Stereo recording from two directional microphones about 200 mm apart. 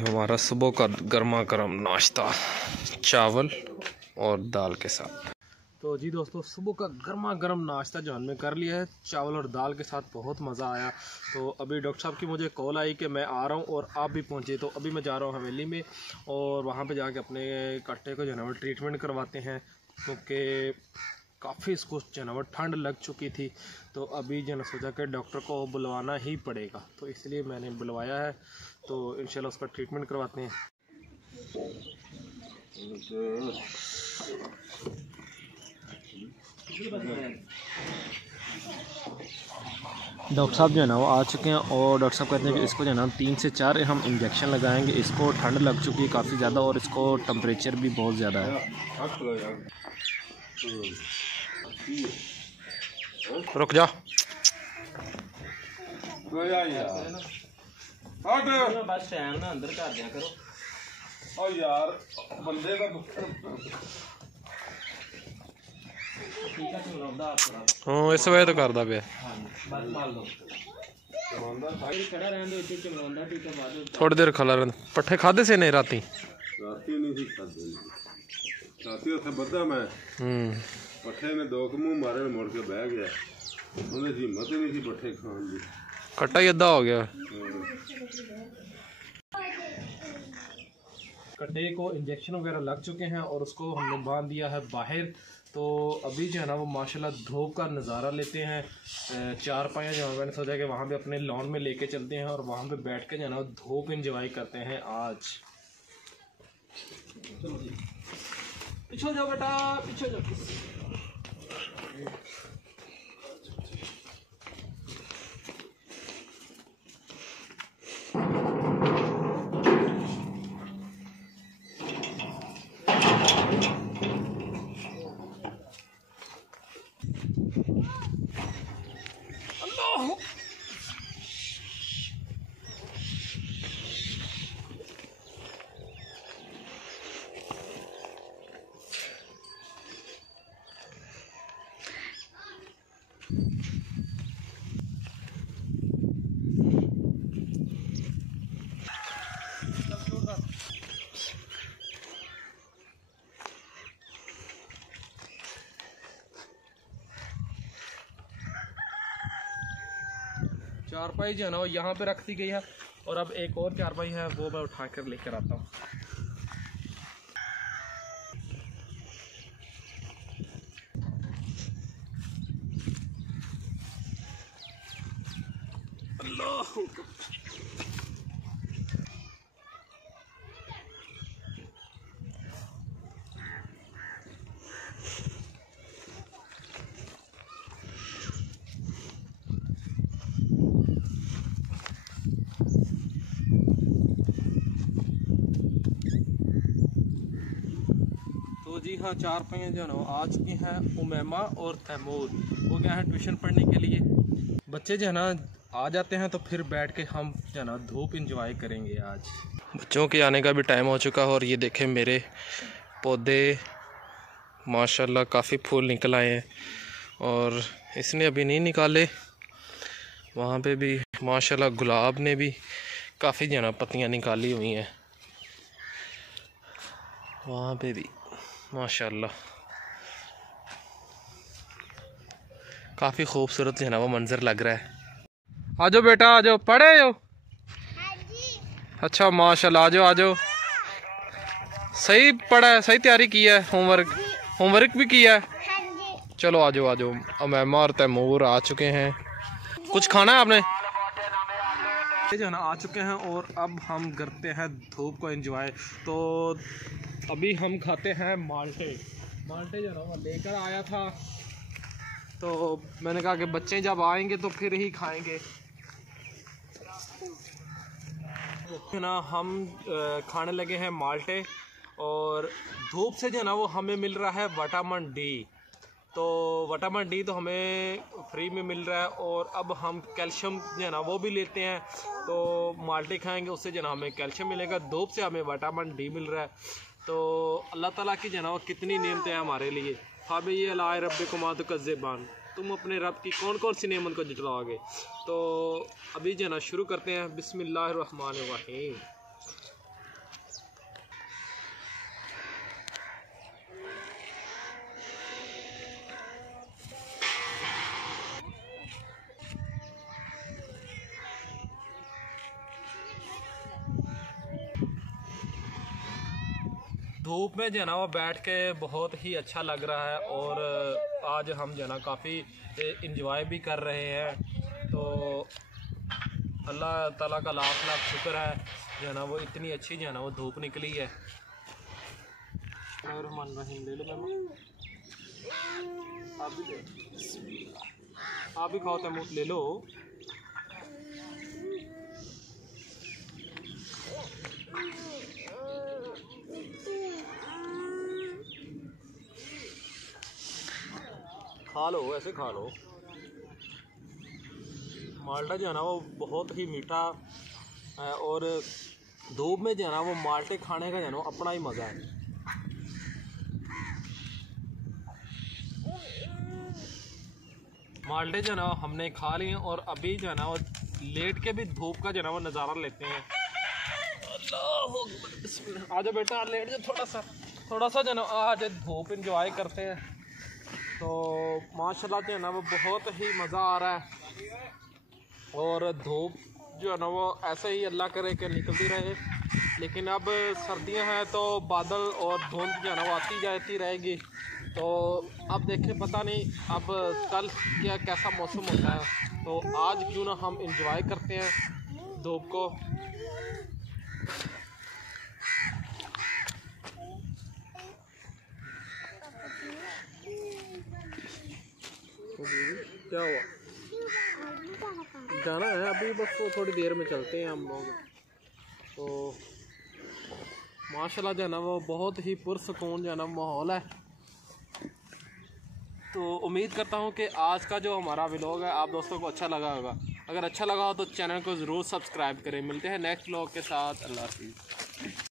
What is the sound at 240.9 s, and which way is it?
Music, 50° left (ahead or behind).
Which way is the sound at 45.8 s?
15° right (ahead or behind).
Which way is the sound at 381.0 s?
10° left (ahead or behind).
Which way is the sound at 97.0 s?
20° left (ahead or behind).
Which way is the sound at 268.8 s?
10° left (ahead or behind).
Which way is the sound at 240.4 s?
35° left (ahead or behind).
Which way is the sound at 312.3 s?
40° left (ahead or behind).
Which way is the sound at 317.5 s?
10° left (ahead or behind).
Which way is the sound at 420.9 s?
10° left (ahead or behind).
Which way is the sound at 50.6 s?
40° left (ahead or behind).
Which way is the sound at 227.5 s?
5° right (ahead or behind).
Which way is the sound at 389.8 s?
5° left (ahead or behind).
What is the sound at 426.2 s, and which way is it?
Speech, 5° right (ahead or behind).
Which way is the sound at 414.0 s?
40° right (ahead or behind).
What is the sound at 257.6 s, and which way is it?
Speech, 65° left (ahead or behind).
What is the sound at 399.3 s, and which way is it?
Speech, 5° left (ahead or behind).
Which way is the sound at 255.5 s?
10° left (ahead or behind).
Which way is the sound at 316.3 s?
65° left (ahead or behind).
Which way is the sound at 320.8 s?
10° left (ahead or behind).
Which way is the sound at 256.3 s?
25° left (ahead or behind).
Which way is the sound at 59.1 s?
Centre (ahead or behind).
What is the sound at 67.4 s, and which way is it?
Speech, centre (ahead or behind).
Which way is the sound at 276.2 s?
10° left (ahead or behind).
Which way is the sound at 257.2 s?
50° left (ahead or behind).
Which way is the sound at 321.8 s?
15° left (ahead or behind).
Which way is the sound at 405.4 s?
45° right (ahead or behind).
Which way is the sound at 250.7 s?
35° left (ahead or behind).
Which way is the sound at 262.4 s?
10° left (ahead or behind).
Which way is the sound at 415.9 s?
50° left (ahead or behind).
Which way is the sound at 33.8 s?
Centre (ahead or behind).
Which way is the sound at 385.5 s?
5° left (ahead or behind).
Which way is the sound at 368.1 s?
5° left (ahead or behind).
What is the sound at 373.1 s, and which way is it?
Chicken, 5° right (ahead or behind).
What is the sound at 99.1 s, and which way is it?
Speech, 10° left (ahead or behind).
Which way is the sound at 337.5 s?
60° right (ahead or behind).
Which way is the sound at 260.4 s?
60° left (ahead or behind).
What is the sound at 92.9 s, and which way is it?
Speech, 25° left (ahead or behind).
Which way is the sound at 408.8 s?
55° right (ahead or behind).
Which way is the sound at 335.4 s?
60° right (ahead or behind).